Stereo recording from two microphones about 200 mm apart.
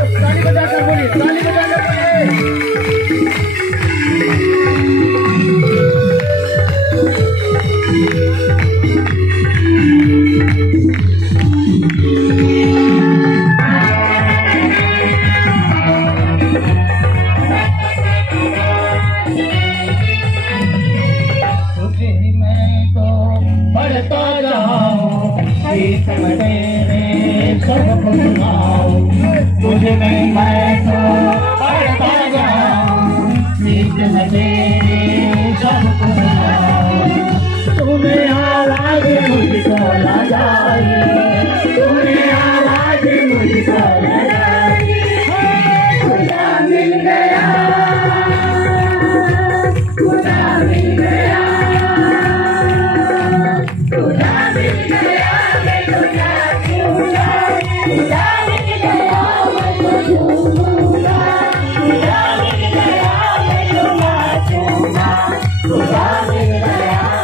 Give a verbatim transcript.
ताली बजाकर बोलिए, ताली बजाकर बोलिए। तुझे में मैं तो पढ़ता जाऊं, नीत न तेरे सबको सुनाऊं। तुम्हें आवाज मुझको लगाई, तुम्हें आवाज मुझको लगाई, खुदा मिल गया, खुदा मिल गया, खुदा मिल गया, मैं खुदा खुदा खुदा मिल गया, मैं खुदा खुदा मिल गया, मैं खुदा खुदा मिल गया।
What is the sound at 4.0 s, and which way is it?
Music, 45° right (ahead or behind).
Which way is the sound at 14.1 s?
40° left (ahead or behind).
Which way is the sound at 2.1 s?
55° right (ahead or behind).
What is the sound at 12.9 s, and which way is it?
Music, 10° right (ahead or behind).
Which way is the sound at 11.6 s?
60° right (ahead or behind).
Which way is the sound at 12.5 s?
30° right (ahead or behind).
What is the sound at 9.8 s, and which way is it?
Music, 45° right (ahead or behind).